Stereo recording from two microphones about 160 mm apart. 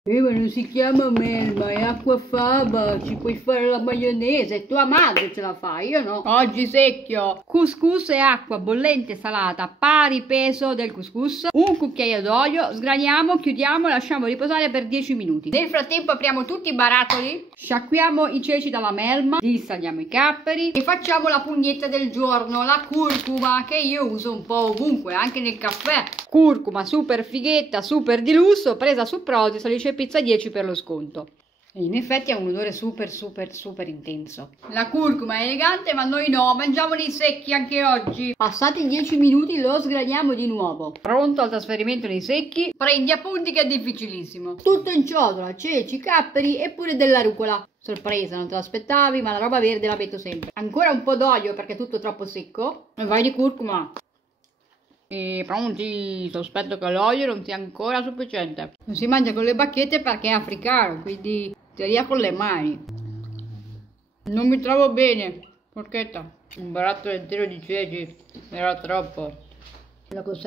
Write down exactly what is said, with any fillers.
E non si chiama melma, è acquafaba, ci puoi fare la maionese, tua madre ce la fa, io no. Oggi secchio, couscous e acqua bollente salata, pari peso del couscous, un cucchiaio d'olio, sgraniamo, chiudiamo e lasciamo riposare per dieci minuti. Nel frattempo apriamo tutti i barattoli, sciacquiamo i ceci dalla melma, dissaliamo i capperi e facciamo la pugnetta del giorno, la curcuma, che io uso un po' ovunque, anche nel caffè. Curcuma super fighetta, super di lusso, presa su Prodi, Salice Pizza dieci per lo sconto. E in effetti ha un odore super super super intenso. La curcuma è elegante, ma noi no, mangiamoli secchi anche oggi. Passati dieci minuti lo sgraniamo di nuovo. Pronto al trasferimento dei secchi? Prendi appunti che è difficilissimo. Tutto in ciotola, ceci, capperi e pure della rucola. Sorpresa, non te l'aspettavi, ma la roba verde la metto sempre. Ancora un po' d'olio perché è tutto troppo secco. E vai di curcuma. E pronti, sospetto che l'olio non sia ancora sufficiente. Non si mangia con le bacchette perché è africano, quindi teoria con le mani. Non mi trovo bene, porchetta. Un barattolo intero di ceci era troppo. La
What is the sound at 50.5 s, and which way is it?
Speech, 60° right (ahead or behind).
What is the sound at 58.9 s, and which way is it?
Speech, 20° left (ahead or behind).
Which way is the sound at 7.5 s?
5° right (ahead or behind).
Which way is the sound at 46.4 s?
15° left (ahead or behind).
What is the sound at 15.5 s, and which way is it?
Speech, 15° left (ahead or behind).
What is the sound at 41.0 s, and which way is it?
Speech, centre (ahead or behind).